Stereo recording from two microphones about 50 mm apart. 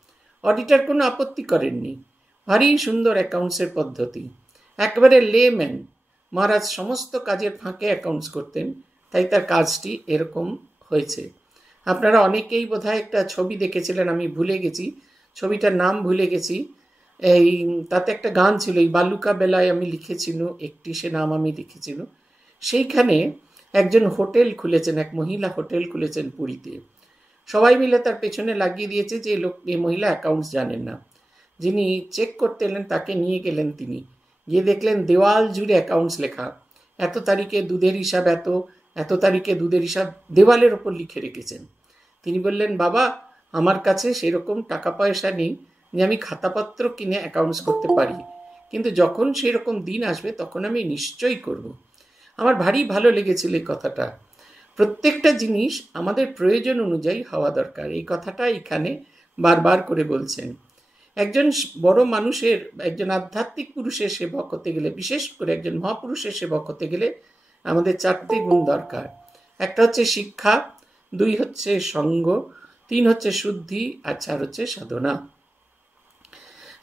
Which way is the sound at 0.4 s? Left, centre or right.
Centre.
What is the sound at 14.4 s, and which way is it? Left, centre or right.
Speech, centre.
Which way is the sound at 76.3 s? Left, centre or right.
Centre.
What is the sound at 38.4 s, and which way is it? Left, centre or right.
Speech, centre.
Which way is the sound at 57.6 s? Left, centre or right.
Centre.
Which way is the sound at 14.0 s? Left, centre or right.
Centre.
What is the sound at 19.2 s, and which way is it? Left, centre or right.
Speech, centre.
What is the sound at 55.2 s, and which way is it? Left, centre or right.
Speech, centre.